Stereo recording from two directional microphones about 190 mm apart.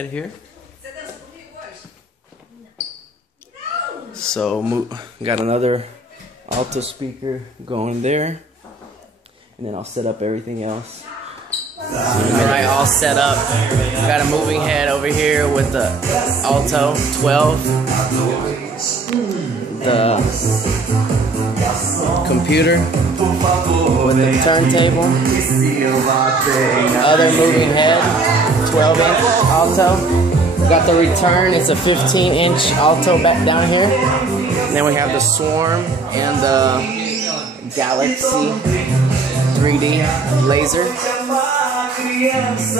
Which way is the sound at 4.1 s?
5° left (ahead or behind).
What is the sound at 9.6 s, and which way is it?
Speech, 35° right (ahead or behind).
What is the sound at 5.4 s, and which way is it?
Speech, 35° right (ahead or behind).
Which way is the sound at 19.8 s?
30° left (ahead or behind).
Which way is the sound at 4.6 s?
20° right (ahead or behind).